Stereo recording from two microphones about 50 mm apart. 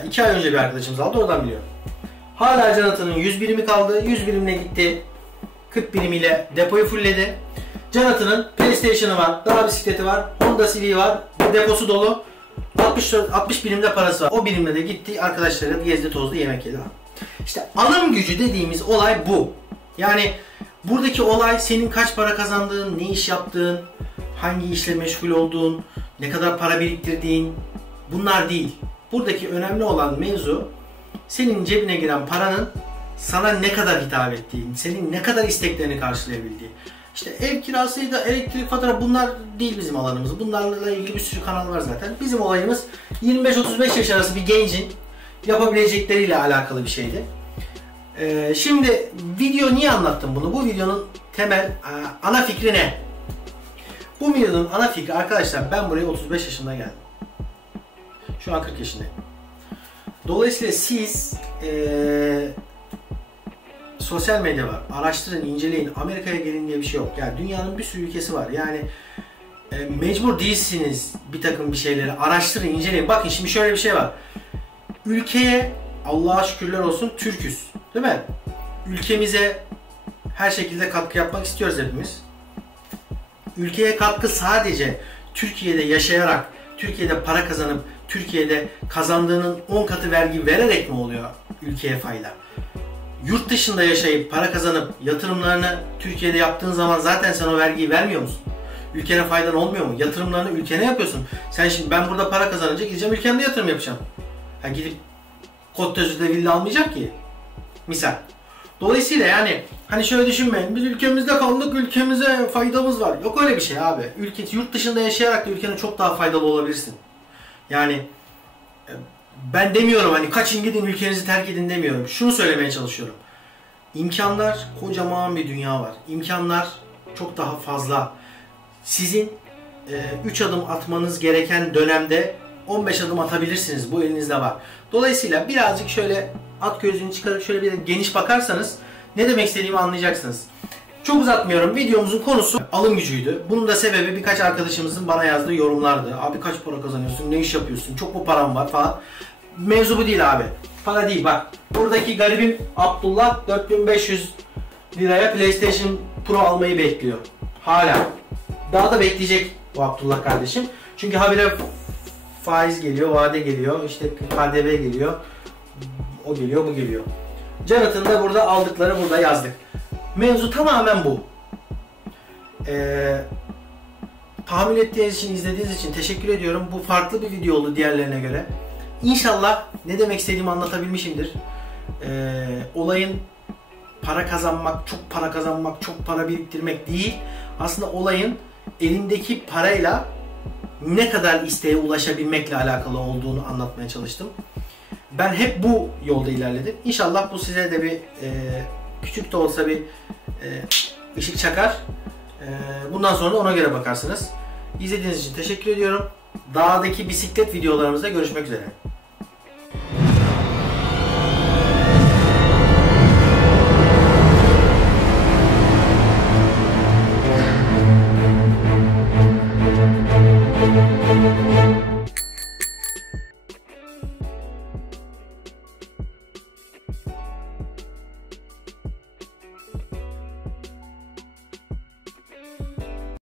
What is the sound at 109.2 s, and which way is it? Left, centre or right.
Speech, centre.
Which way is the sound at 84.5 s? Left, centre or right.
Centre.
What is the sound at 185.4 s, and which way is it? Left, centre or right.
Speech, left.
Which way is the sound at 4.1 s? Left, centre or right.
Right.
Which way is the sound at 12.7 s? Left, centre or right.
Centre.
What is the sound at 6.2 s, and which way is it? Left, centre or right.
Speech, centre.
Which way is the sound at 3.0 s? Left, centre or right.
Right.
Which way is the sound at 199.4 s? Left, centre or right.
Centre.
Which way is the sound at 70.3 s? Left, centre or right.
Centre.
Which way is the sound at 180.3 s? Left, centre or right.
Centre.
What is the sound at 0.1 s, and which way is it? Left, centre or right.
Speech, centre.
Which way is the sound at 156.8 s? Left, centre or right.
Centre.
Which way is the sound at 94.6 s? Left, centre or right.
Centre.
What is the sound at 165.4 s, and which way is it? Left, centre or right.
Music, centre.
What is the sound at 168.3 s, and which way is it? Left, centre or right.
A man's voice, centre.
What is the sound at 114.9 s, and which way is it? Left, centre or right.
Speech, centre.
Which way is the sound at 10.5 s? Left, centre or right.
Centre.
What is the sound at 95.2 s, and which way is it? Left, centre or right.
Speech, centre.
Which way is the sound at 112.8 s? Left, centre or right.
Left.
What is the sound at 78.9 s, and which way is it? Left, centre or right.
Speech, centre.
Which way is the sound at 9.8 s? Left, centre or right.
Right.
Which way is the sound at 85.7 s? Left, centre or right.
Centre.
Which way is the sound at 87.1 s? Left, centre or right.
Centre.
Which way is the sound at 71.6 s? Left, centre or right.
Centre.